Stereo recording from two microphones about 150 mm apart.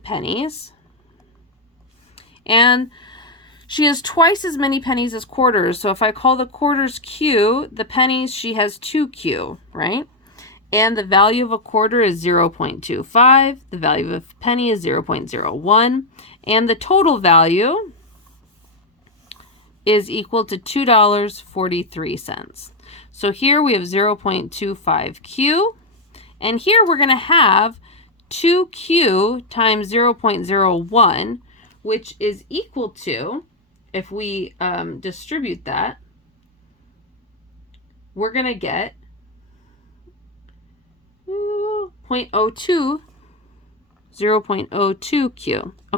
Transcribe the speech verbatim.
pennies. And she has twice as many pennies as quarters. So if I call the quarters Q, the pennies, she has two Q, right? And the value of a quarter is zero point two five. The value of a penny is zero point zero one. And the total value is equal to two dollars and forty-three cents. So here we have zero point two five Q. And here we're going to have two Q times zero point zero one, which is equal to, if we um, distribute that, we're going to get zero point zero two, zero point zero two Q.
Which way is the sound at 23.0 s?
45° left (ahead or behind).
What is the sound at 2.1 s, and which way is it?
Speech, 35° left (ahead or behind).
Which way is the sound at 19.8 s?
40° left (ahead or behind).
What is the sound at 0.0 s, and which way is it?
Speech, 35° left (ahead or behind).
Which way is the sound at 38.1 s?
50° left (ahead or behind).